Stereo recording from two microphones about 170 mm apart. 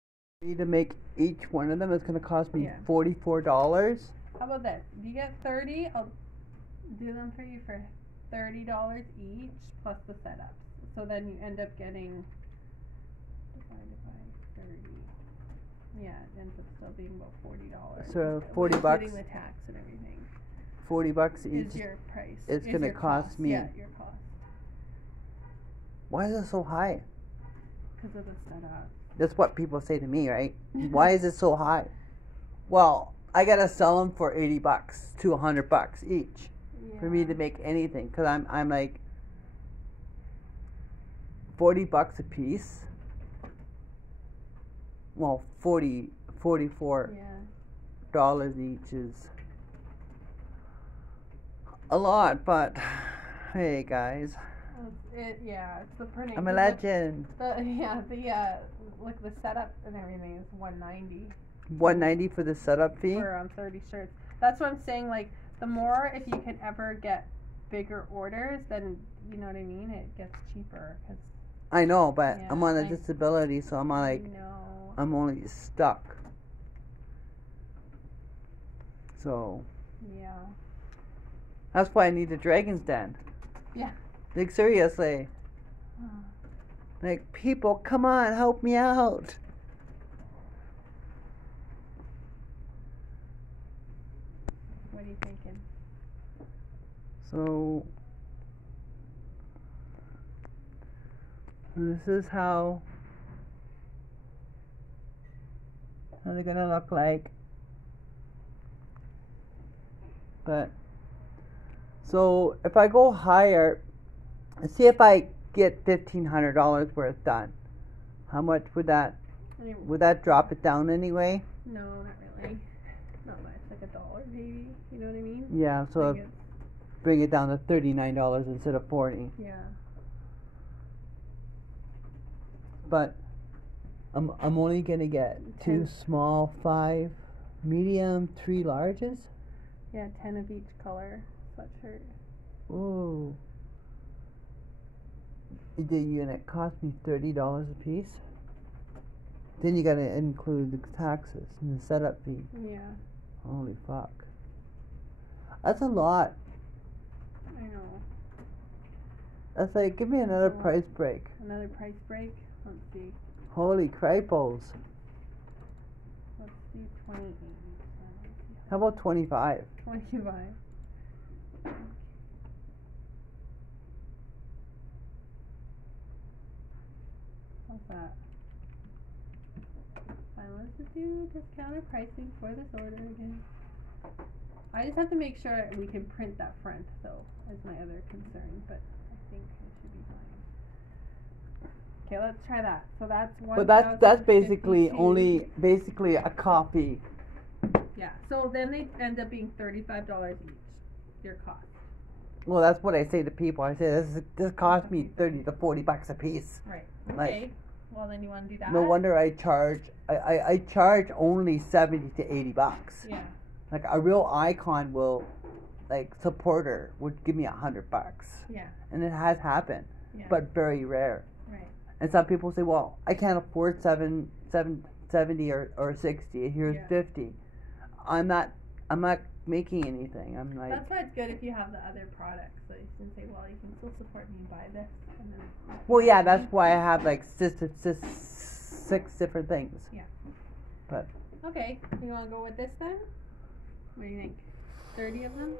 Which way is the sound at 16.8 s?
45° right (ahead or behind).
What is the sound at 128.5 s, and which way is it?
Speech, 30° right (ahead or behind).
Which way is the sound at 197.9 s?
65° right (ahead or behind).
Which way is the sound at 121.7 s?
70° right (ahead or behind).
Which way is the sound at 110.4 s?
25° right (ahead or behind).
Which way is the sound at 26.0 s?
20° right (ahead or behind).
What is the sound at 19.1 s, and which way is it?
A woman's voice, 50° right (ahead or behind).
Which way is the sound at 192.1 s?
45° right (ahead or behind).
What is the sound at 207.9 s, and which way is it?
A woman's voice, 40° right (ahead or behind).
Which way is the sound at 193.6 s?
30° right (ahead or behind).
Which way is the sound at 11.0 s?
45° right (ahead or behind).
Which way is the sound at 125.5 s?
20° right (ahead or behind).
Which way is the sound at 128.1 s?
45° right (ahead or behind).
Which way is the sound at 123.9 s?
70° right (ahead or behind).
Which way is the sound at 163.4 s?
20° right (ahead or behind).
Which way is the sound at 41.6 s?
15° right (ahead or behind).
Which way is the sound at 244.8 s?
30° right (ahead or behind).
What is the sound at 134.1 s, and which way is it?
Speech, 35° right (ahead or behind).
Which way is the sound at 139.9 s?
15° right (ahead or behind).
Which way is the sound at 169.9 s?
75° right (ahead or behind).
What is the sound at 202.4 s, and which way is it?
Speech, 20° right (ahead or behind).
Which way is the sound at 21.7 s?
50° right (ahead or behind).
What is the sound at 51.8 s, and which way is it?
Speech, 5° right (ahead or behind).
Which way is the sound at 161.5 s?
45° right (ahead or behind).